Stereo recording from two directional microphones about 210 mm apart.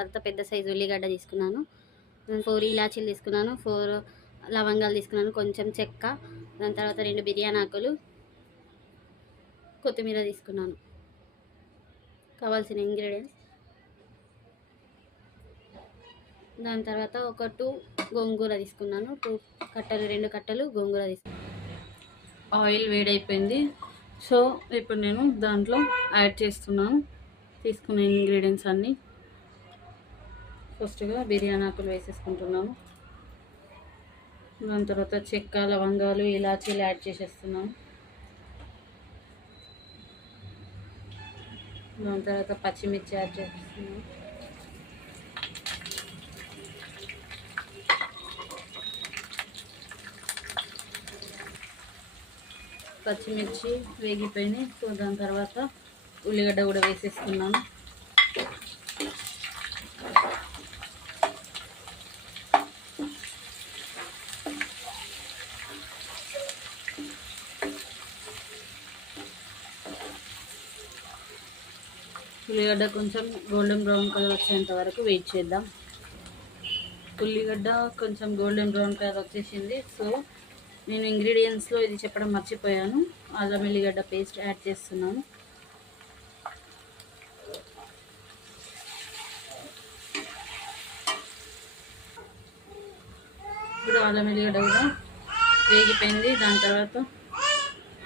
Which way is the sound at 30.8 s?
50° left (ahead or behind).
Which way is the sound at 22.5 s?
55° left (ahead or behind).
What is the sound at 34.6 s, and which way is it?
Speech, 50° left (ahead or behind).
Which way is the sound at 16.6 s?
50° left (ahead or behind).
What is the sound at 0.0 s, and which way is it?
A woman's voice, 45° left (ahead or behind).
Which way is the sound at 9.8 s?
50° left (ahead or behind).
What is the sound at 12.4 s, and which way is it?
A woman's voice, 45° left (ahead or behind).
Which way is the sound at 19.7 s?
45° left (ahead or behind).